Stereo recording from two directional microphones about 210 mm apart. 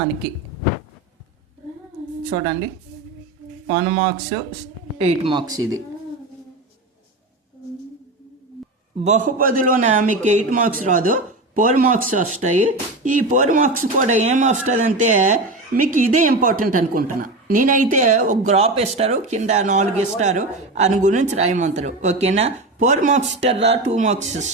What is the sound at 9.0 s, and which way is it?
A man's voice, 35° right (ahead or behind).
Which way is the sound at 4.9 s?
30° right (ahead or behind).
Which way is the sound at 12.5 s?
35° right (ahead or behind).